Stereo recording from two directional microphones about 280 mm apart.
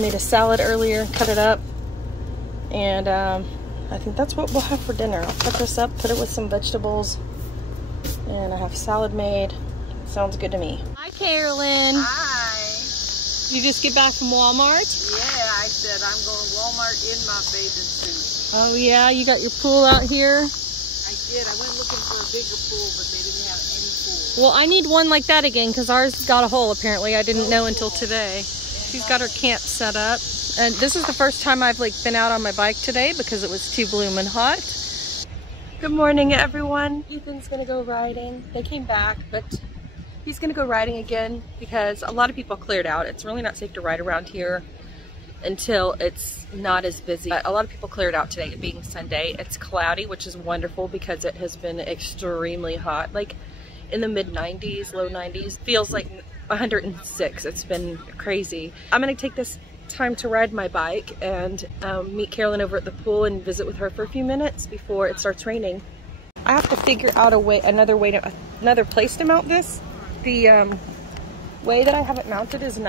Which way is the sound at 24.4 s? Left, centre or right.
Centre.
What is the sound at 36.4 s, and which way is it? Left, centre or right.
Speech, centre.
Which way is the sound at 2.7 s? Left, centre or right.
Centre.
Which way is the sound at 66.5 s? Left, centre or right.
Centre.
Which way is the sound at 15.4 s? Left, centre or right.
Centre.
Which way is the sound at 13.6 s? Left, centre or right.
Right.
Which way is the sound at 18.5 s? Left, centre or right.
Right.